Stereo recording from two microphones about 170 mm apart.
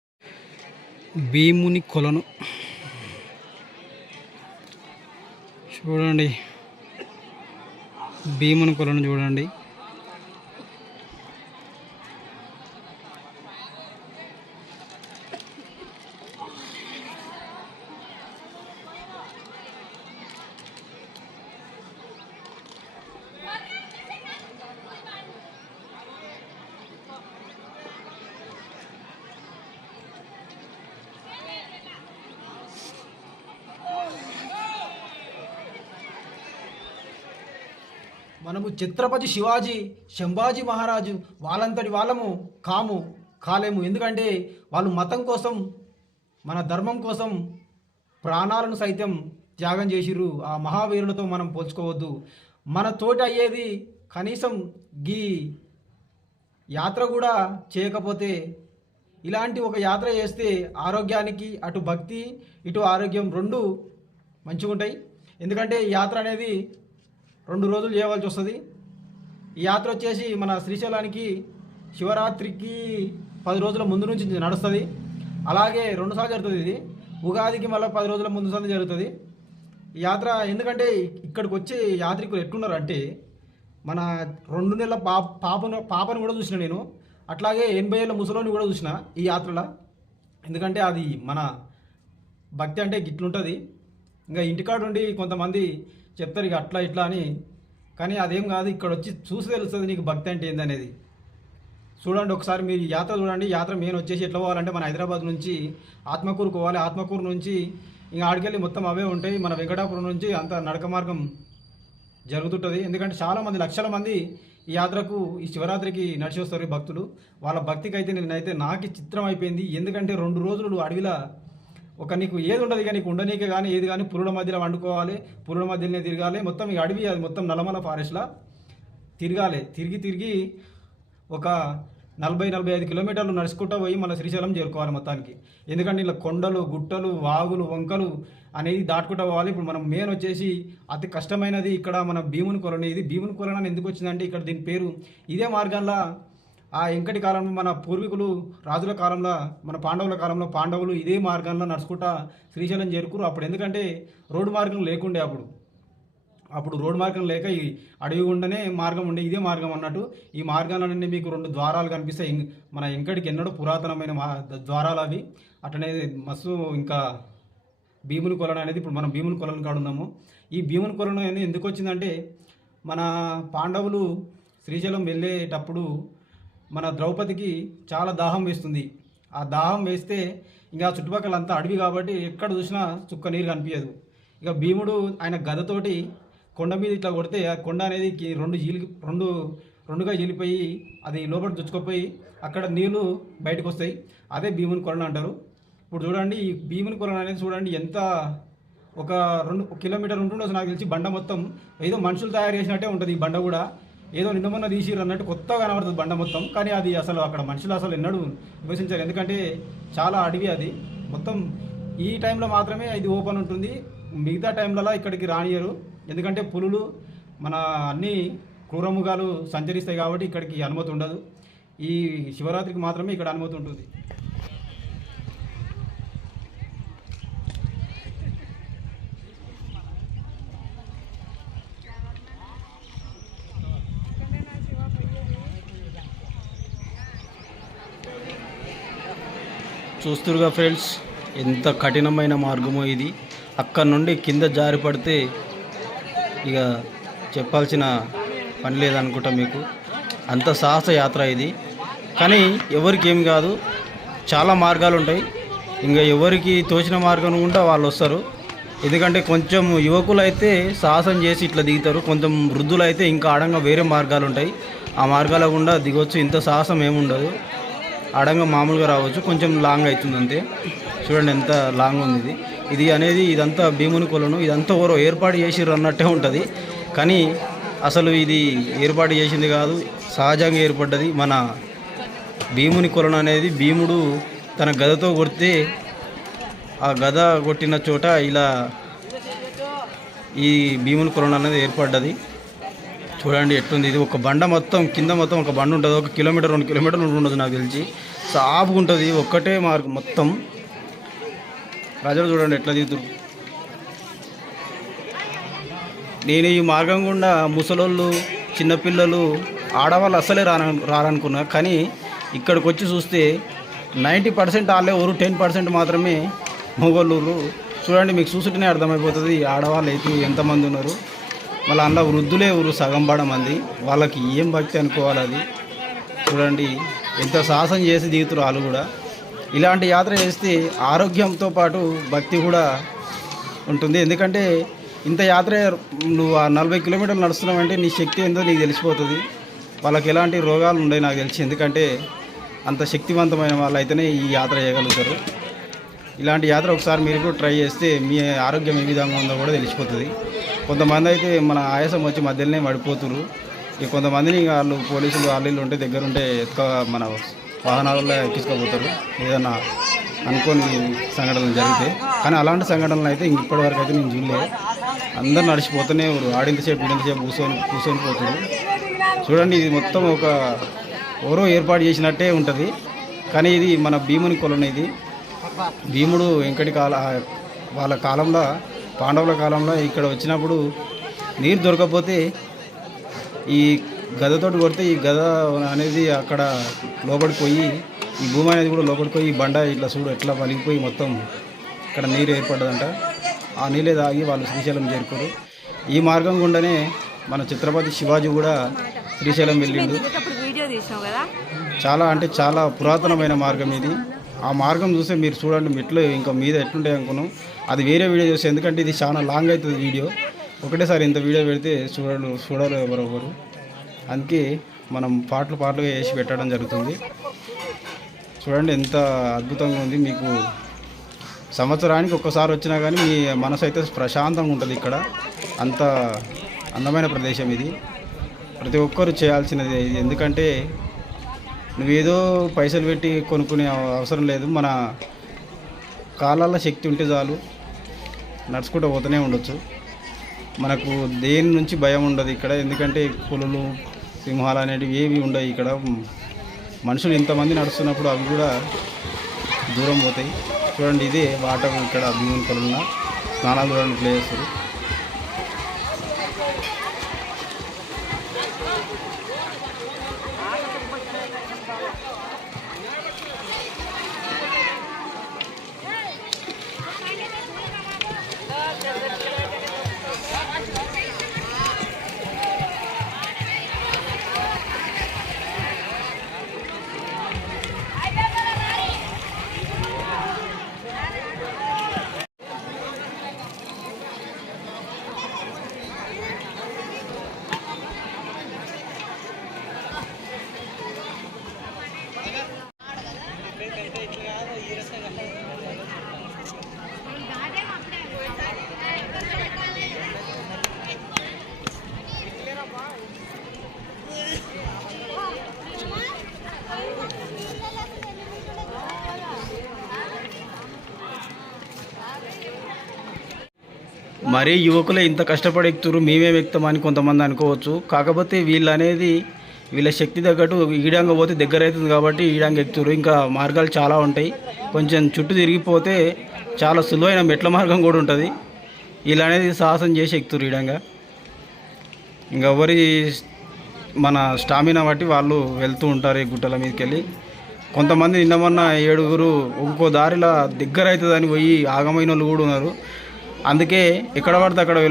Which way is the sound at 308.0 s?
Centre (ahead or behind).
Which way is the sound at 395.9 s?
Centre (ahead or behind).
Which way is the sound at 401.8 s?
Centre (ahead or behind).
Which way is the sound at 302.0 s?
Centre (ahead or behind).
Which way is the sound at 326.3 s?
Centre (ahead or behind).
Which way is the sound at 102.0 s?
5° right (ahead or behind).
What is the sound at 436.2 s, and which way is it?
A man's voice, centre (ahead or behind).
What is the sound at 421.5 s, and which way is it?
A man's voice, centre (ahead or behind).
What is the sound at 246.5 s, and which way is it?
A man's voice, centre (ahead or behind).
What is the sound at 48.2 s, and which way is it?
A man's voice, 5° right (ahead or behind).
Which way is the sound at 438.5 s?
Centre (ahead or behind).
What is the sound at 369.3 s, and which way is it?
Speech, centre (ahead or behind).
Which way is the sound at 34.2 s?
25° right (ahead or behind).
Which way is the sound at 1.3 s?
Centre (ahead or behind).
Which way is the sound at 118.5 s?
5° right (ahead or behind).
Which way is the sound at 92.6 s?
5° right (ahead or behind).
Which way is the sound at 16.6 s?
10° right (ahead or behind).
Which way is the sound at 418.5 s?
Centre (ahead or behind).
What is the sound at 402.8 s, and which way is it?
A man's voice, centre (ahead or behind).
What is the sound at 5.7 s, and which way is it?
Speech, centre (ahead or behind).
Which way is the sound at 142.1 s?
5° right (ahead or behind).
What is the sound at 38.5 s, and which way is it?
A man's voice, centre (ahead or behind).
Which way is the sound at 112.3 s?
5° right (ahead or behind).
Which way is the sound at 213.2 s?
10° right (ahead or behind).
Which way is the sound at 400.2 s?
80° left.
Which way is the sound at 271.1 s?
Centre (ahead or behind).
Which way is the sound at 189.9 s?
5° right (ahead or behind).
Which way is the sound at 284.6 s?
Centre (ahead or behind).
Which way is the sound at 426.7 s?
Centre (ahead or behind).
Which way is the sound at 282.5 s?
Centre (ahead or behind).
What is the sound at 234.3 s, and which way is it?
Vehicle, 25° left (ahead or behind).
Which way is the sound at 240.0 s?
Centre (ahead or behind).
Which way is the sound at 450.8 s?
Centre (ahead or behind).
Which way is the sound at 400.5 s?
10° left (ahead or behind).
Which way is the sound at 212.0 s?
10° right (ahead or behind).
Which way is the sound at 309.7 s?
Centre (ahead or behind).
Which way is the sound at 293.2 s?
Centre (ahead or behind).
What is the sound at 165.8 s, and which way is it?
A man's voice, 10° right (ahead or behind).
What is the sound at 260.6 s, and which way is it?
A man's voice, centre (ahead or behind).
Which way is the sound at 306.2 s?
Centre (ahead or behind).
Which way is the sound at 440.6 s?
Centre (ahead or behind).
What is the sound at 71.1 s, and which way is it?
A man's voice, 5° right (ahead or behind).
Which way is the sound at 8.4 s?
Centre (ahead or behind).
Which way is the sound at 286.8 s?
Centre (ahead or behind).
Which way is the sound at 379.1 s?
Centre (ahead or behind).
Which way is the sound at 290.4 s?
Centre (ahead or behind).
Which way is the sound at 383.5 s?
Centre (ahead or behind).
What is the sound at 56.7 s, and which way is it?
A man's voice, 5° right (ahead or behind).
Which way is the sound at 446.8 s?
Centre (ahead or behind).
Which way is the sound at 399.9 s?
80° left.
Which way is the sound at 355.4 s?
Centre (ahead or behind).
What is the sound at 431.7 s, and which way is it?
A man's voice, centre (ahead or behind).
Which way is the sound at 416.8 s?
Centre (ahead or behind).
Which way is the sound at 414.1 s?
Centre (ahead or behind).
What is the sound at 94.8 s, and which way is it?
A man's voice, 5° right (ahead or behind).